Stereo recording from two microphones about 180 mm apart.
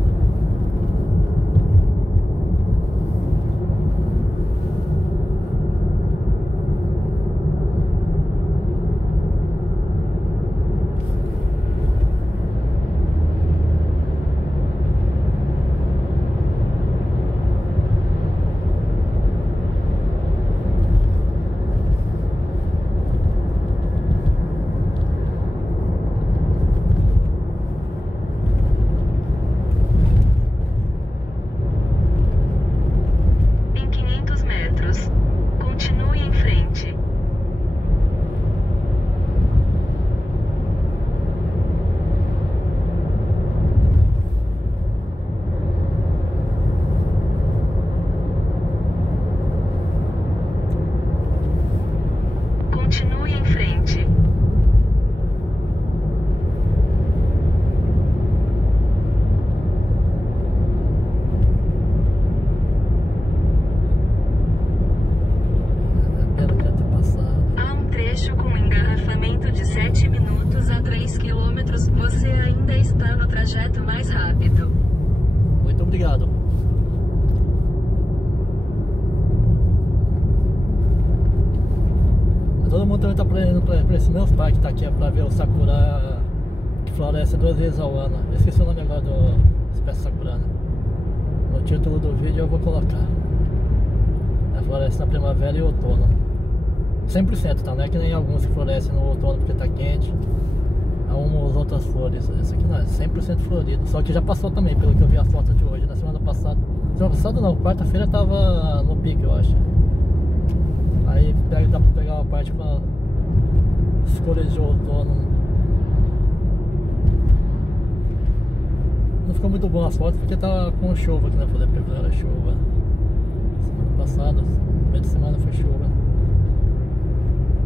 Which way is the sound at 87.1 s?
20° left (ahead or behind).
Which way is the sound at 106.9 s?
20° left (ahead or behind).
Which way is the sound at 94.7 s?
25° left (ahead or behind).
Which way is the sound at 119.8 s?
25° left (ahead or behind).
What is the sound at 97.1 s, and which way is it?
Speech, 20° left (ahead or behind).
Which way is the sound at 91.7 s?
25° left (ahead or behind).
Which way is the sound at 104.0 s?
20° left (ahead or behind).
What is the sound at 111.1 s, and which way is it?
Speech, 25° left (ahead or behind).